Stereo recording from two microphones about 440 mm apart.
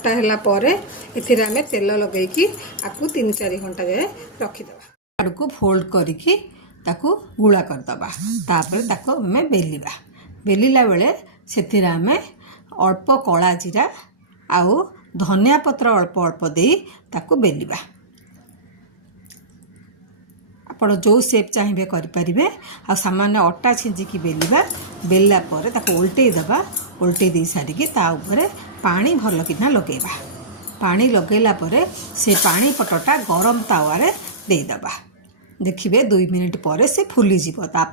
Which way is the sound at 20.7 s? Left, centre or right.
Left.